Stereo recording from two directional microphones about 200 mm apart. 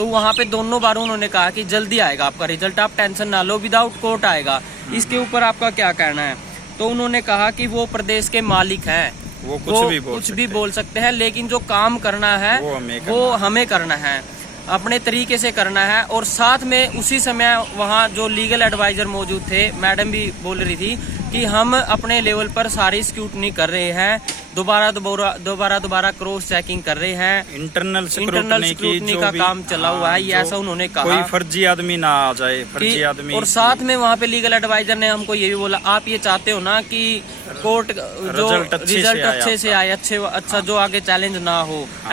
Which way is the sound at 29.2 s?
15° left (ahead or behind).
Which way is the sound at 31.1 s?
5° right (ahead or behind).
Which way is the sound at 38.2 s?
10° right (ahead or behind).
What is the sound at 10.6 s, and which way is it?
Speech, 15° left (ahead or behind).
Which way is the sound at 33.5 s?
15° left (ahead or behind).